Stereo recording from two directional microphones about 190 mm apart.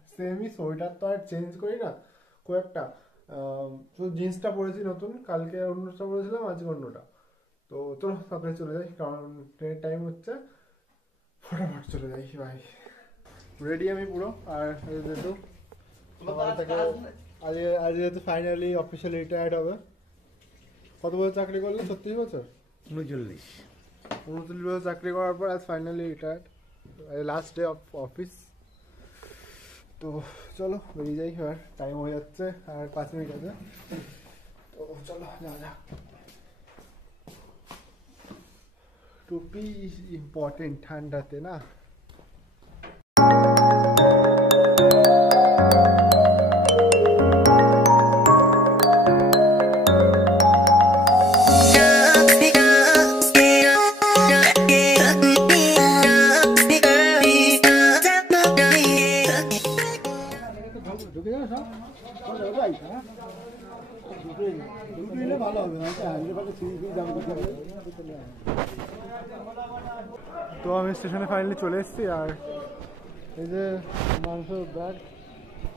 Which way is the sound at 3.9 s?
30° right (ahead or behind).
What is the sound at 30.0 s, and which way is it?
Speech, 5° left (ahead or behind).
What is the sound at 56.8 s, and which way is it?
Music, centre (ahead or behind).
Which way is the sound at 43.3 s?
Centre (ahead or behind).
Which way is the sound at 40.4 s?
5° left (ahead or behind).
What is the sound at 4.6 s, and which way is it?
Speech, 5° left (ahead or behind).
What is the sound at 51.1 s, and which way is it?
Music, centre (ahead or behind).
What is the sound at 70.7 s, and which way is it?
Speech, 10° left (ahead or behind).